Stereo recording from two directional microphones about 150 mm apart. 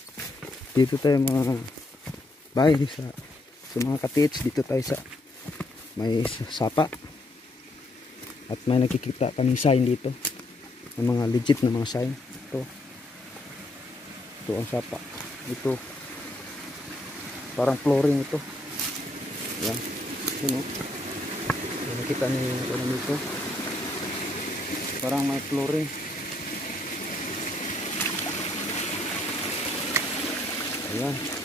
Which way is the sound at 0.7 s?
25° left (ahead or behind).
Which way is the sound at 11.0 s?
20° left (ahead or behind).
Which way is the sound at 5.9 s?
30° left (ahead or behind).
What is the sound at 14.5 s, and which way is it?
Speech, 10° left (ahead or behind).